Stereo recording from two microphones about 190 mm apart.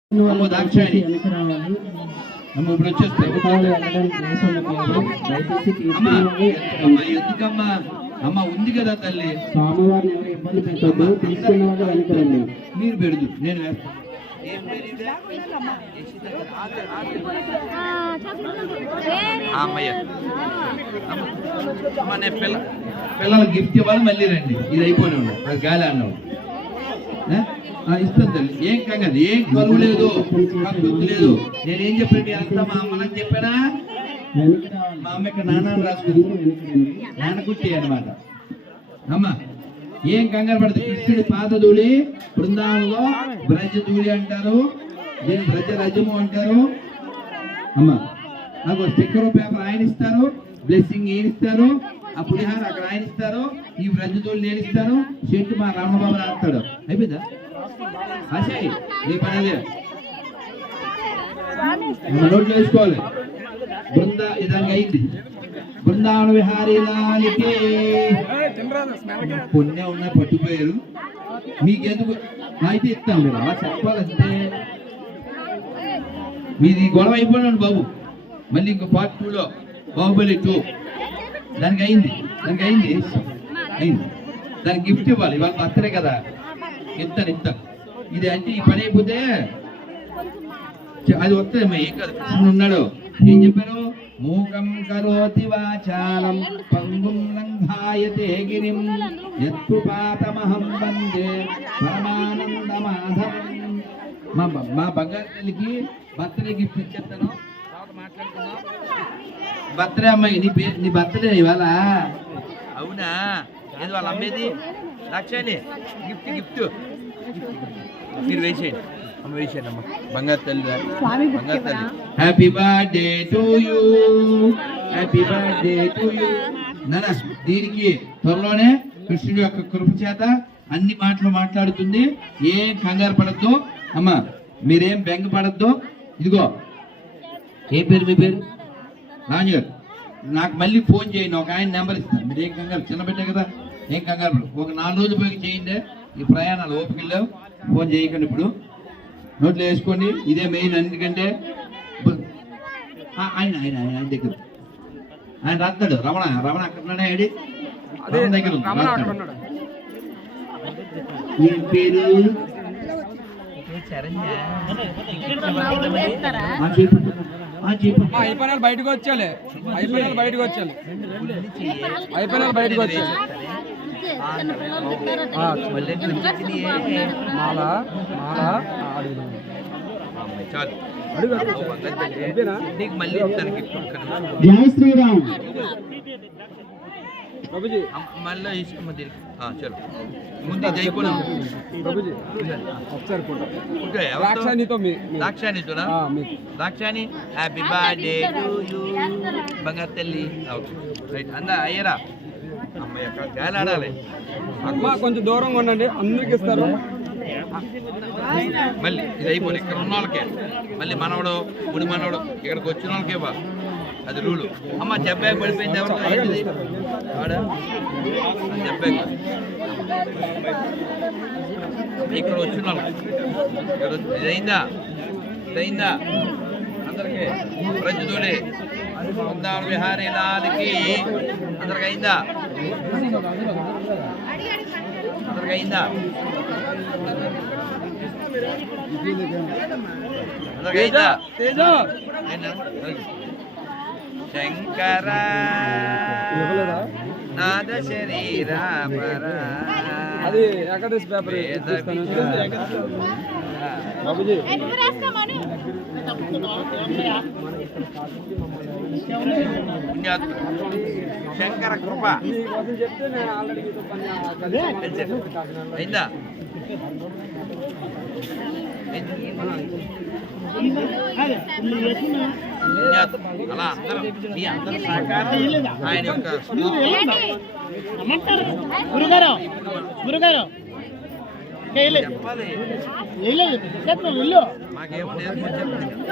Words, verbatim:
ఇప్పుడు ఎందుకమ్మా అమ్మ ఉంది కదా తల్లి, స్వామివారిని ఎవరు ఇబ్బంది పెట్టద్దు, తీసుకున్న వాళ్ళు వెనకరండి. మీరు పెడదు, నేను వేస్తాను. పిల్ల పిల్లలకి గిఫ్ట్ ఇవ్వాలి, మళ్ళీ రండి. ఇది అయిపోయి ఉండే అది గాలి అన్నావు ఇస్తాను తల్లి. ఏం కంగదు, ఏం కలువు లేదు, గుర్తు లేదు. నేనేం చెప్పండి అంతా మా అమ్మని చెప్పానా? మా అమ్మ ఇక్కడ నాన్న రాసుకుంది, నాన్న కుట్టి అనమాట. అమ్మ ఏం కంగారు పడుతుంది. కృష్ణుడి పాత ధూళి బృందావనంలో బ్రజ ధూళి అంటారు, దీని బ్రజ రజము అంటారు. అమ్మ నాకు స్టిక్కర్ పేపర్ ఆయన ఇస్తారు, బ్లెస్సింగ్ ఏం ఇస్తారు, ఆ పులిహార అక్కడ ఆయన ఇస్తారు, ఈ బ్రజ ధూళి నేను ఇస్తాను, షెట్టు మా రామబాబు రాస్తాడు. అయిపోయిందా? అసలు నీ పని అదే నోట్లో వేసుకోవాలి. బృందా ఇదంగా అయింది. బృందావన విహారీ లాలికి పుణ్యం ఉన్నాయి, పట్టుకుపోయారు. మీకెందుకు అయితే ఇస్తాం, మీరు అలా చెప్పాలంటే మీది గొడవ అయిపోయినాడు బాబు. మళ్ళీ ఇంకో పార్ట్ టూలో బాహుబలి టూ దానికి అయింది, దానికి అయింది అయింది దానికి గిఫ్ట్ ఇవ్వాలి. ఇవాళ బర్త్డే కదా, ఇస్తాను ఇస్తాను. ఇది అంటే ఈ పని అయిపోతే అది వస్తుంది. ఏం కాదు, కృష్ణుడు ఉన్నాడు. ఏం చెప్పారు? మూకం కరోతి వాచాలం పంగుం లంఘాయతే గిరిం యత్కృపాతమహం వందే పరమానంద మాధవం. మా మా బంగారు తల్లికి బర్త్డే గిఫ్ట్ ఇచ్చేస్తాను, మాట్లాడుతున్నాం. బర్త్డే అమ్మాయి, నీ పేరు నీ బర్త్డే ఇవాళ? అవునా? ఏది వాళ్ళ అమ్మేది? లక్ష్యాన్ని గిఫ్ట్ గిఫ్ట్ మీరు వేసేయండి అమ్మ, వేసేయండి అమ్మ. బంగారు తల్లి, బంగారు తల్లి. Happy birthday to you, happy birthday to you. నాన్న దీనికి త్వరలోనే కృష్ణుడి యొక్క కృప చేత అన్ని మాటలు మాట్లాడుతుంది. ఏం కంగారు పడద్దు అమ్మ, మీరేం బెంగ పడద్దు. ఇదిగో ఏ పేరు మీ పేరు? రాజు గారు. నాకు మళ్ళీ ఫోన్ చేయండి, ఒక ఆయన నెంబర్ ఇస్తాను. మీరు ఏం కంగారు, చిన్న బిడ్డ కదా, ఏం కంగారు పడదు. ఒక నాలుగు రోజులు పోయి చేయండి. ఈ ప్రయాణాలు ఓపికల్లో ఫోన్ చేయకండి. ఇప్పుడు నోట్లో వేసుకోండి, ఇదే మెయిన్. ఎందుకంటే ఆయన ఆయన ఆయన దగ్గర ఆయన రాస్తాడు. రమణ రమణ అక్కడ ఏడి రమణ దగ్గర ఏం పేరు? అయిపోయినాలు బయటకు వచ్చాలి, అయిపోయినాలు బయటకు వచ్చాలి, అయిపోయినాలు బయటకు వచ్చాలి. మాలా మాలా జై శ్రీరామ్. మళ్ళీ ఇష్టం చలో ముందు జైపోయినా దాక్షాణితోనా? Dakshayani happy birthday to you బంగారు తల్లి. రైట్ అందా అయ్యరా అమ్మాయి అక్కడ గాలి ఆడాలి. అమ్మ కొంచెం దూరంగా ఉండండి, అందరికి ఇస్తారు. మళ్ళీ ఇది అయిపోయి ఇక్కడ ఉన్న వాళ్ళకే, మళ్ళీ మనవడు ముడి మనవడు ఇక్కడికి వచ్చిన వాళ్ళకే ఇవ్వాలి, అది రూలు. అమ్మ దెబ్బకి పడిపోయింది ఎవరు? దెబ్బకి ఇక్కడ వచ్చిన వాళ్ళకి ఇది అయిందా, ఇది అయిందా అందరికి? ప్రజలే బృందావన విహారీ లాలికి అందరికి అయిందా? అందరికి అయిందా? అందరికి అయిందా? శంకర నాద శరీరా అది ఏకాదశి పేపర్ బాబుజీ. శంకర కృప అయిందా? అలా అందరం ఈ అందరి సహకారం ఆయన యొక్క చెప్పాలి. మాకేమో నేర్చుకొని చెప్పండి.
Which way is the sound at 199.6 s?
Centre (ahead or behind).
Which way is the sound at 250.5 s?
30° right (ahead or behind).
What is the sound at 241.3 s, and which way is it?
Speech, 35° right (ahead or behind).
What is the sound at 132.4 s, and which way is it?
A man's voice, 30° left (ahead or behind).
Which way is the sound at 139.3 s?
40° left (ahead or behind).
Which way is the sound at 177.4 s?
15° right (ahead or behind).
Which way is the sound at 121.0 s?
10° left (ahead or behind).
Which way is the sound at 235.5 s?
10° right (ahead or behind).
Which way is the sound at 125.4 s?
35° right (ahead or behind).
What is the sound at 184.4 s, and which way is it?
A man's voice, 45° left (ahead or behind).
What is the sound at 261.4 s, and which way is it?
Speech, 10° left (ahead or behind).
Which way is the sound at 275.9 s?
Centre (ahead or behind).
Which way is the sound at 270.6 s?
40° left (ahead or behind).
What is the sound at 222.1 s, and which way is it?
Speech, 5° right (ahead or behind).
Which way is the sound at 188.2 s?
Centre (ahead or behind).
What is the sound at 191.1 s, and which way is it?
A man's voice, 20° left (ahead or behind).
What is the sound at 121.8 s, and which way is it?
A man's voice, 5° left (ahead or behind).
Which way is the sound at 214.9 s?
5° right (ahead or behind).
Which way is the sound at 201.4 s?
5° left (ahead or behind).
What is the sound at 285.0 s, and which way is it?
Speech, 5° right (ahead or behind).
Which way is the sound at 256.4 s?
30° left (ahead or behind).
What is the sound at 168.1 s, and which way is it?
A man's voice, 35° right (ahead or behind).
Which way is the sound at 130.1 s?
50° left (ahead or behind).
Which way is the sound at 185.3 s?
25° left (ahead or behind).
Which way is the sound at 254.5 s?
30° right (ahead or behind).